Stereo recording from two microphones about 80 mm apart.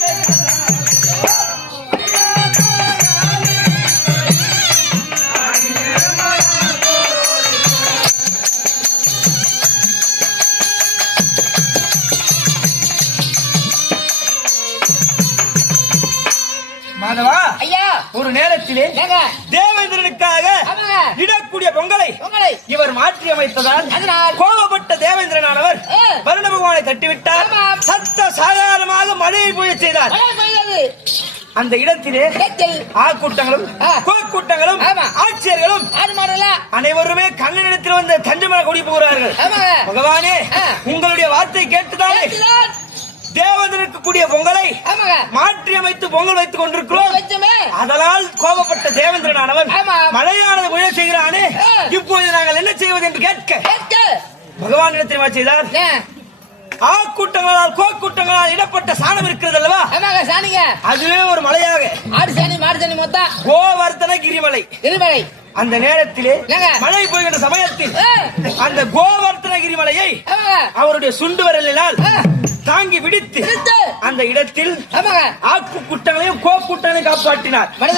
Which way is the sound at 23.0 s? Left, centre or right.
Right.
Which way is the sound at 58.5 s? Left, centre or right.
Right.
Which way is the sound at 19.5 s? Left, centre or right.
Right.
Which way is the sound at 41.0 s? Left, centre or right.
Right.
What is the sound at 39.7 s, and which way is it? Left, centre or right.
Speech, right.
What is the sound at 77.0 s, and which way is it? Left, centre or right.
A man's voice, right.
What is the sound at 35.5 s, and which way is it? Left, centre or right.
Speech, right.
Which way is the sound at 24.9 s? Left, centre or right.
Right.